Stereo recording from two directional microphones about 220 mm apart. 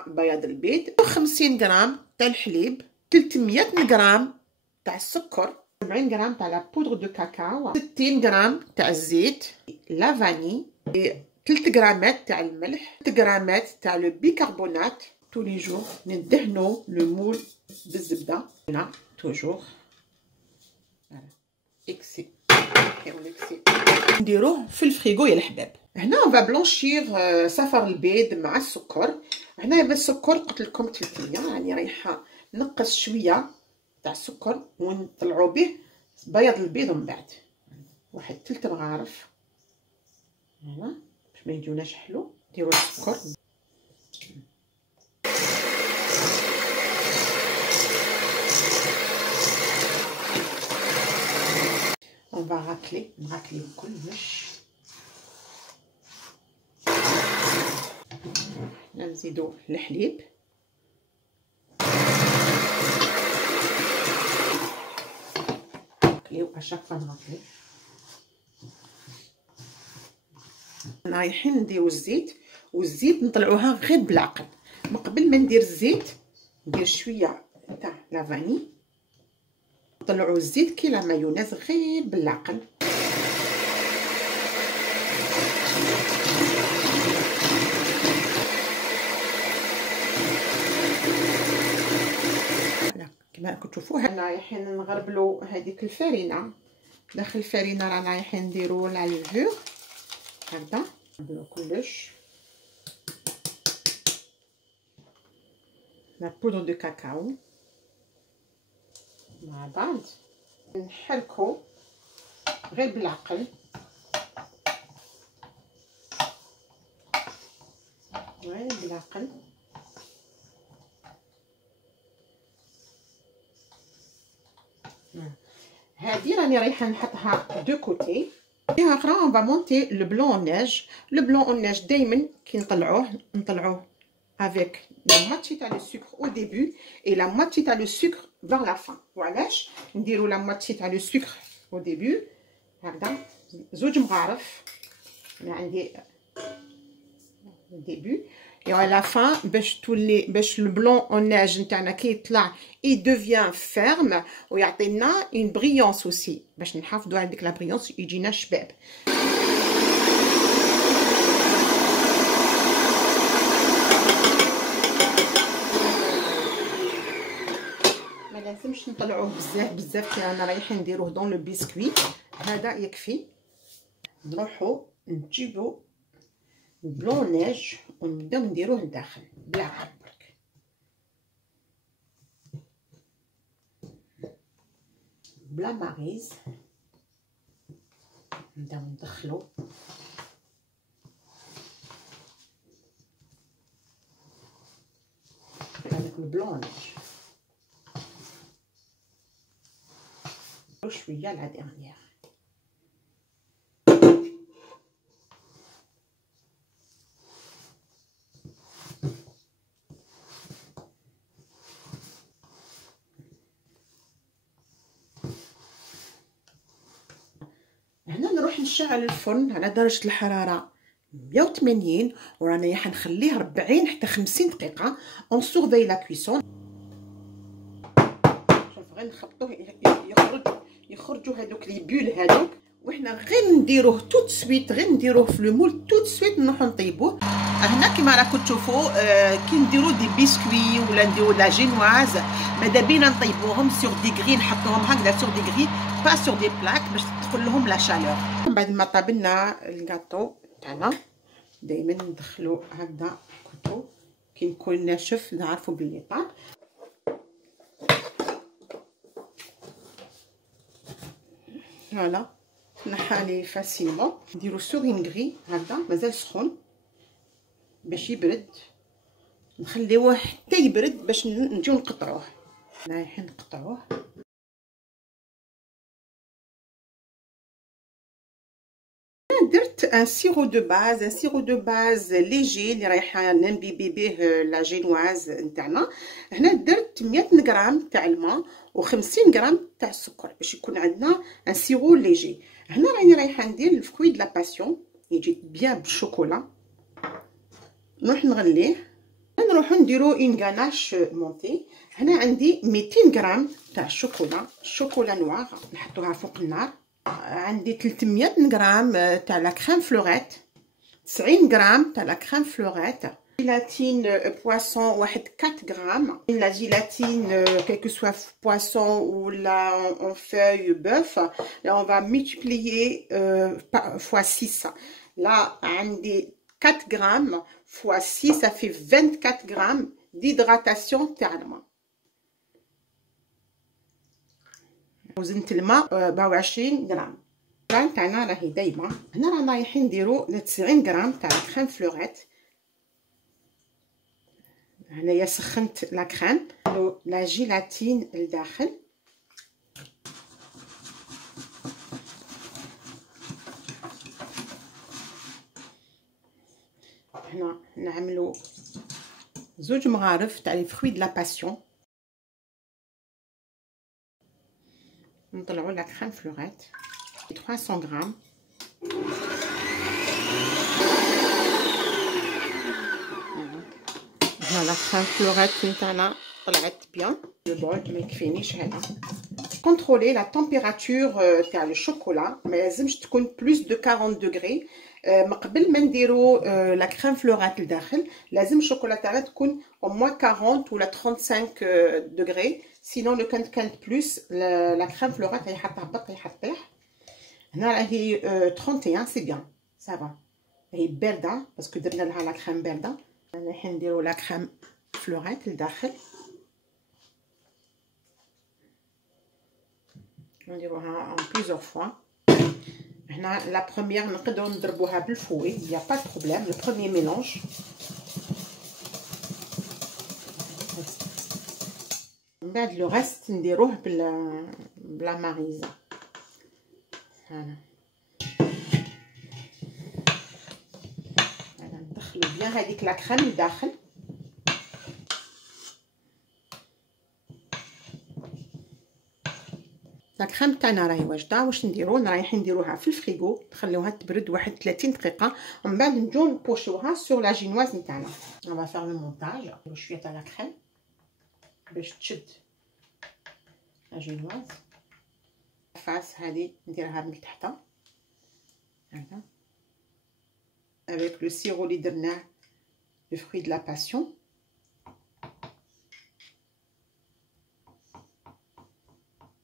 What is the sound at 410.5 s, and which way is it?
Speech, 45° right (ahead or behind).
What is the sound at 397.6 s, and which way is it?
Speech, 45° right (ahead or behind).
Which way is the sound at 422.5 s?
40° right (ahead or behind).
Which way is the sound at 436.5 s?
Centre (ahead or behind).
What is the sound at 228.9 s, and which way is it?
Speech, 45° right (ahead or behind).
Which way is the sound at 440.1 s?
45° right (ahead or behind).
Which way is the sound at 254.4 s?
45° right (ahead or behind).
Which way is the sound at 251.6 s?
45° right (ahead or behind).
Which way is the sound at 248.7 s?
45° right (ahead or behind).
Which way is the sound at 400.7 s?
45° right (ahead or behind).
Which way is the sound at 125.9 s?
40° right (ahead or behind).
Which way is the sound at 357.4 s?
45° right (ahead or behind).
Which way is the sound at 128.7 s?
35° right (ahead or behind).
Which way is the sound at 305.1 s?
45° right (ahead or behind).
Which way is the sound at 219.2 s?
45° right (ahead or behind).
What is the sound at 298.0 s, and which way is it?
Speech, 45° right (ahead or behind).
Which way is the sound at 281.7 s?
40° right (ahead or behind).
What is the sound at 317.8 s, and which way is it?
Speech, 45° right (ahead or behind).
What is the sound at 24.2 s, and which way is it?
Speech, 35° right (ahead or behind).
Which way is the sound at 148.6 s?
45° right (ahead or behind).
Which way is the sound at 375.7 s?
30° right (ahead or behind).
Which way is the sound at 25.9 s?
45° right (ahead or behind).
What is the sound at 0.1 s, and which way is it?
Speech, 45° right (ahead or behind).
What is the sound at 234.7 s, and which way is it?
Speech, 40° right (ahead or behind).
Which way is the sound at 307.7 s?
45° right (ahead or behind).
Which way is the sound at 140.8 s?
45° right (ahead or behind).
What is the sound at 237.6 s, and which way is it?
Speech, 5° right (ahead or behind).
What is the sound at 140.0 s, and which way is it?
Speech, 45° right (ahead or behind).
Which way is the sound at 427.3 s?
40° right (ahead or behind).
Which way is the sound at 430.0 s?
5° right (ahead or behind).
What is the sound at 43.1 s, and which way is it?
Speech, 45° right (ahead or behind).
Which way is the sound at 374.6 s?
15° right (ahead or behind).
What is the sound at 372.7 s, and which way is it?
Vehicle, centre (ahead or behind).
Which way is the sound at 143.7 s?
40° right (ahead or behind).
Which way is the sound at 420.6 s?
5° right (ahead or behind).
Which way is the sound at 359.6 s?
45° right (ahead or behind).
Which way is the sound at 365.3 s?
45° right (ahead or behind).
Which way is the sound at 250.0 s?
Centre (ahead or behind).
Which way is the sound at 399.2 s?
45° right (ahead or behind).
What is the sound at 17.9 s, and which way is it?
Speech, 45° right (ahead or behind).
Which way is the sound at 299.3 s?
30° right (ahead or behind).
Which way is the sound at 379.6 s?
45° right (ahead or behind).